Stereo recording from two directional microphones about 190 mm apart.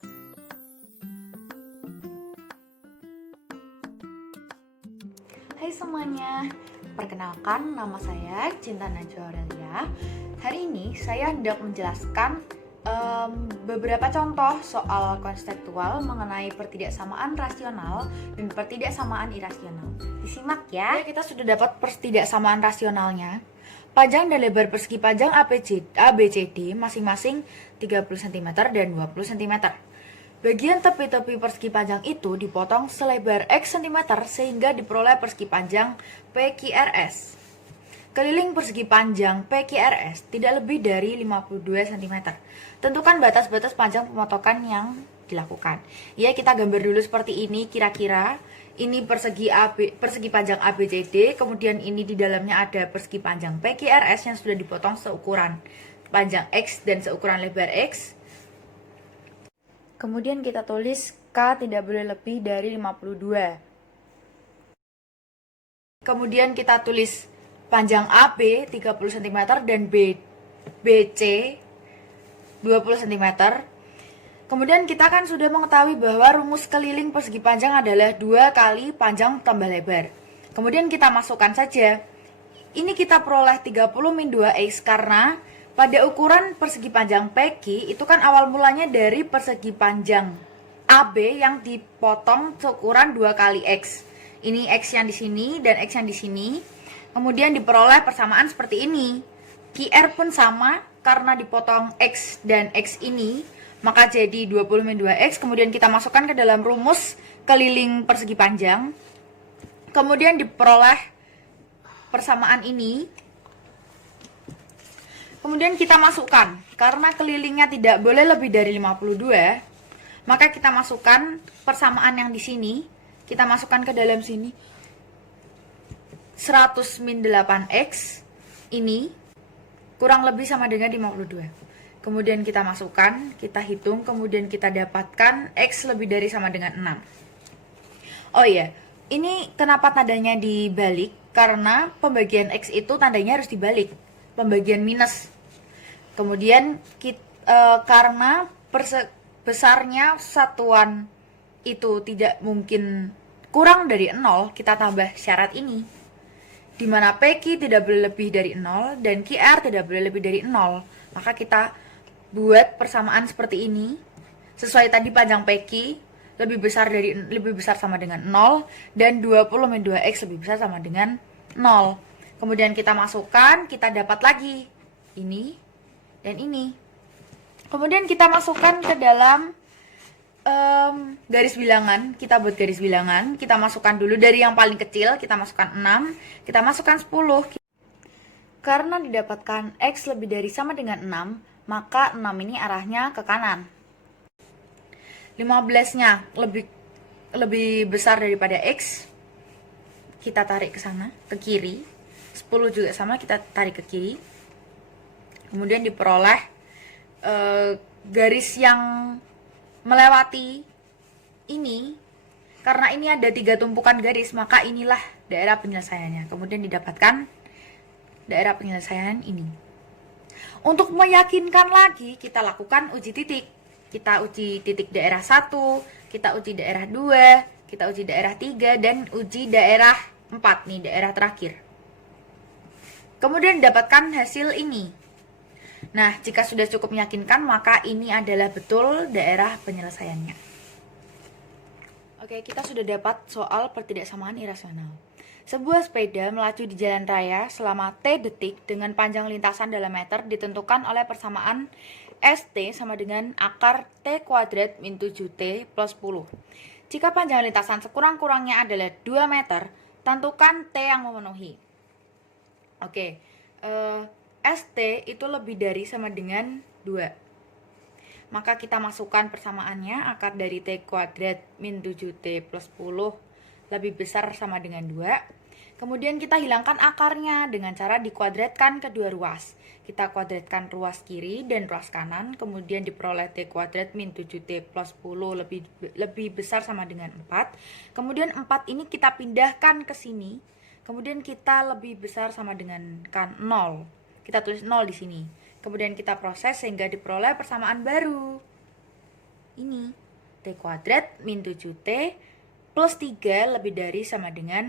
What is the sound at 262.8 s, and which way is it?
Speech, 35° right (ahead or behind).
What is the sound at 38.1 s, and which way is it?
Speech, 40° right (ahead or behind).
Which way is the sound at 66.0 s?
40° right (ahead or behind).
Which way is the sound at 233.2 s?
45° right (ahead or behind).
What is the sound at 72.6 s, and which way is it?
A woman's voice, 45° right (ahead or behind).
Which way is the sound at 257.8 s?
35° right (ahead or behind).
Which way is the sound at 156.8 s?
50° right (ahead or behind).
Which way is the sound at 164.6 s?
55° right (ahead or behind).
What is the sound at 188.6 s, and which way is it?
A woman's voice, 10° left (ahead or behind).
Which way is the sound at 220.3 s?
50° right (ahead or behind).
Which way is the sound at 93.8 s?
50° right (ahead or behind).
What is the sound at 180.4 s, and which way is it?
A woman's voice, 45° right (ahead or behind).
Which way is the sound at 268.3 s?
35° right (ahead or behind).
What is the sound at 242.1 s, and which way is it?
A woman's voice, 30° right (ahead or behind).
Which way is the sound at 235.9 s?
50° right (ahead or behind).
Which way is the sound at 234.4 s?
50° right (ahead or behind).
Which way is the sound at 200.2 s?
55° right (ahead or behind).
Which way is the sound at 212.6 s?
60° right (ahead or behind).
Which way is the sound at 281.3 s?
35° right (ahead or behind).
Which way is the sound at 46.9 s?
35° right (ahead or behind).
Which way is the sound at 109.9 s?
45° right (ahead or behind).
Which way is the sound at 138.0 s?
40° right (ahead or behind).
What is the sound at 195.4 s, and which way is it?
A woman's voice, 55° right (ahead or behind).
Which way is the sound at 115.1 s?
35° right (ahead or behind).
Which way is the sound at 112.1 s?
50° right (ahead or behind).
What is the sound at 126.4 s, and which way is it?
A woman's voice, 50° right (ahead or behind).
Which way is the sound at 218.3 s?
55° right (ahead or behind).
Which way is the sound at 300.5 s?
45° right (ahead or behind).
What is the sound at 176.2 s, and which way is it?
A woman's voice, 45° right (ahead or behind).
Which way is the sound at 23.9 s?
45° right (ahead or behind).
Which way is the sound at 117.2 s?
35° right (ahead or behind).